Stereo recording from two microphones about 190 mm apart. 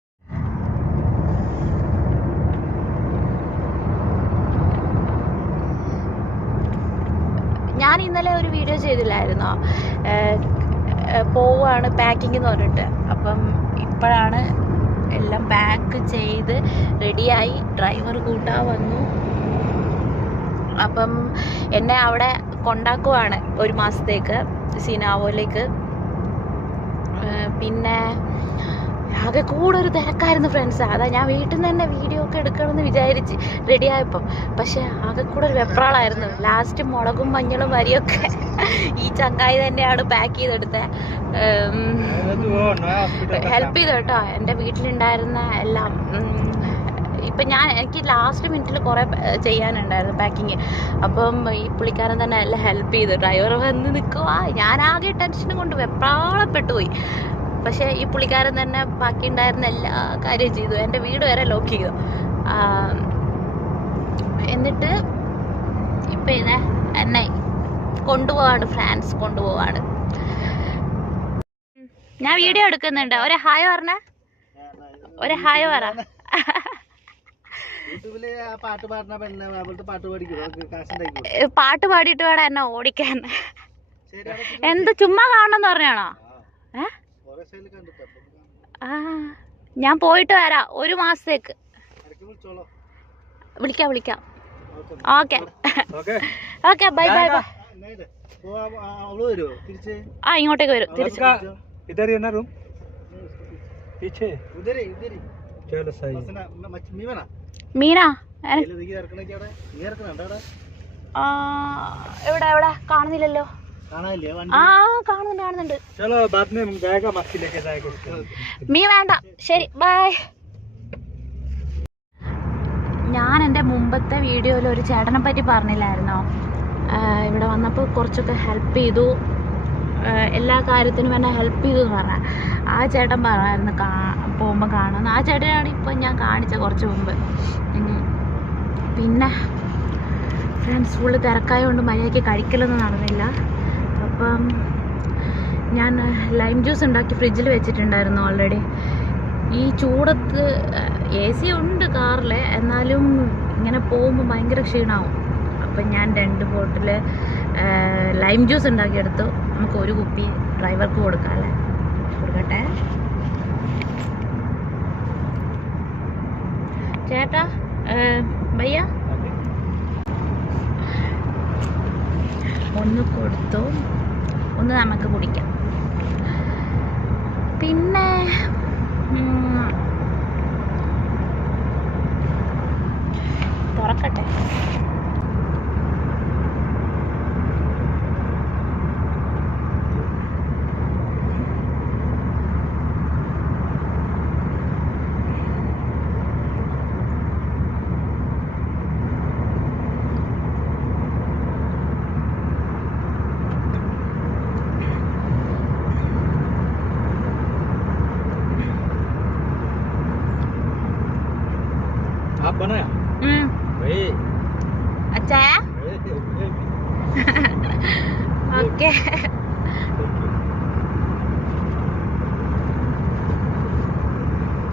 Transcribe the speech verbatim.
ഞാൻ ഇന്നലെ ഒരു വീഡിയോ ചെയ്തില്ലായിരുന്നോ, പോവാണ് പാക്കിംഗ് എന്ന് പറഞ്ഞിട്ട്. അപ്പം ഇപ്പോഴാണ് എല്ലാം പാക്ക് ചെയ്ത് റെഡിയായി, ഡ്രൈവർ കൂട്ടാൻ വന്നു. അപ്പം എന്നെ അവിടെ കൊണ്ടാക്കുവാണ് ഒരു മാസത്തേക്ക് സിനാവോയിലേക്ക്. പിന്നെ ആകെ കൂടെ ഒരു തിരക്കായിരുന്നു ഫ്രണ്ട്സ്. അതാ ഞാൻ വീട്ടിൽ നിന്ന് തന്നെ വീഡിയോ ഒക്കെ എടുക്കണമെന്ന് വിചാരിച്ച് റെഡിയായപ്പം, പക്ഷെ ആകെ കൂടെ ഒരു വെപ്രാളായിരുന്നു. ലാസ്റ്റ് മുളകും മഞ്ഞളും വരിയൊക്കെ ഈ ചങ്കായി തന്നെയാണ് പാക്ക് ചെയ്തെടുത്തത്, ഹെൽപ്പ് ചെയ്തു കേട്ടോ. എൻ്റെ വീട്ടിലുണ്ടായിരുന്ന എല്ലാം ഇപ്പം ഞാൻ എനിക്ക് ലാസ്റ്റ് മിനിറ്റിൽ കുറേ ചെയ്യാനുണ്ടായിരുന്നു പാക്കിങ്. അപ്പം ഈ പുള്ളിക്കാരൻ തന്നെ എല്ലാം ഹെൽപ്പ് ചെയ്തു. ഡ്രൈവർ വന്ന് നിൽക്കുക, ഞാനാകെ ടെൻഷനും കൊണ്ട് വെപ്രാളപ്പെട്ടു പോയി. പക്ഷേ ഈ പുള്ളിക്കാരൻ തന്നെ ബാക്കി ഉണ്ടായിരുന്ന എല്ലാ കാര്യവും ചെയ്തു, എൻ്റെ വീട് വരെ ലോക്ക് ചെയ്തു. എന്നിട്ട് ഇപ്പം ഇതേ എന്നെ കൊണ്ടുപോവാണ്, ഫ്രാൻസ് കൊണ്ടുപോവാണ്. ഞാൻ വീഡിയോ എടുക്കുന്നുണ്ട്, ഒരു ഹായ് പറഞ്ഞ, ഒരു ഹായ് പറ. പാട്ട് പാടിയിട്ട് വേണം എന്നെ ഓടിക്കാൻ. എന്ത് ചുമ്മാ കാണണമെന്ന് പറഞ്ഞാണോ? ഏ ആ ഞാൻ പോയിട്ട് വരാം ഒരു മാസത്തേക്ക്. വിളിക്കാം വിളിക്കാം okay okay bye bye bye. ആ ഇങ്ങോട്ടേക്ക് വരും തിരിച്ച്. മീനാ എവിടെ എവിടെ കാണുന്നില്ലല്ലോ. ആ കാണുന്നുണ്ട് കാണുന്നുണ്ട്. മീൻ വേണ്ട, ശരി ബൈ. ഞാൻ എൻ്റെ മുമ്പത്തെ വീഡിയോയിൽ ഒരു ചേട്ടനെ പറ്റി പറഞ്ഞില്ലായിരുന്നോ? ഇവിടെ വന്നപ്പോൾ കുറച്ചൊക്കെ ഹെൽപ്പ് ചെയ്തു, എല്ലാ കാര്യത്തിനും എന്നെ ഹെൽപ്പ് ചെയ്തു എന്ന് പറഞ്ഞാൽ ആ ചേട്ടൻ പറഞ്ഞായിരുന്നു കാ പോകുമ്പോൾ കാണുമെന്ന്. ആ ചേട്ടനാണ് ഇപ്പം ഞാൻ കാണിച്ച കുറച്ച് മുമ്പ്. പിന്നെ ഫ്രണ്ട്സ് ഫുള്ള് തിരക്കായതുകൊണ്ട് മര്യാദയ്ക്ക് കഴിക്കലൊന്നും നടന്നില്ല. അപ്പം ഞാൻ ലൈം ജ്യൂസ് ഉണ്ടാക്കി ഫ്രിഡ്ജിൽ വെച്ചിട്ടുണ്ടായിരുന്നു ഓൾറെഡി. ഈ ചൂടത്ത് എ സി ഉണ്ട് കാറിൽ, എന്നാലും ഇങ്ങനെ പോകുമ്പോൾ ഭയങ്കര ക്ഷീണമാവും. അപ്പം ഞാൻ രണ്ട് ബോട്ടിൽ ലൈം ജ്യൂസ് ഉണ്ടാക്കിയെടുത്തു. നമുക്ക് ഒരു കുപ്പി ഡ്രൈവർക്ക് കൊടുക്കാം അല്ലേ? കൊടുക്കട്ടെ ചേട്ടാ. ഭയ്യ ഒന്ന് കൊടുത്തു, ഒന്ന് നമുക്ക് കുടിക്കാം. പിന്നെ തുറക്കട്ടെ. बनाया अच्छा है ओके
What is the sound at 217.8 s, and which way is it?
Vehicle, 20° left (ahead or behind).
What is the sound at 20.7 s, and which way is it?
Speech, 15° left (ahead or behind).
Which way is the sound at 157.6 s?
20° left (ahead or behind).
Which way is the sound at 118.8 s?
15° left (ahead or behind).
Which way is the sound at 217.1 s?
15° left (ahead or behind).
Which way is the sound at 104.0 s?
10° right (ahead or behind).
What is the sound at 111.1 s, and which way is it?
Speech, 5° left (ahead or behind).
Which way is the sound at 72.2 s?
5° left (ahead or behind).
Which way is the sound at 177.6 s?
20° left (ahead or behind).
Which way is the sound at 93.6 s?
20° left (ahead or behind).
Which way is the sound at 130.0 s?
10° left (ahead or behind).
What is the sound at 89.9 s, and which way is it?
Speech, 10° left (ahead or behind).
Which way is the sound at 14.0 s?
15° left (ahead or behind).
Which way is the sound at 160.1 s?
15° left (ahead or behind).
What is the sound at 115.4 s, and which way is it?
A woman's voice, centre (ahead or behind).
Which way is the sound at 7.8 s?
20° left (ahead or behind).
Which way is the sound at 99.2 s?
10° left (ahead or behind).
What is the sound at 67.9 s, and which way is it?
Speech, 20° left (ahead or behind).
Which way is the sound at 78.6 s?
15° left (ahead or behind).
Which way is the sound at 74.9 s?
10° left (ahead or behind).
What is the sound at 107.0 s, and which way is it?
A woman's voice, 10° left (ahead or behind).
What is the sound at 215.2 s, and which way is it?
Vehicle, 20° left (ahead or behind).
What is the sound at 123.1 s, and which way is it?
A woman's voice, 20° left (ahead or behind).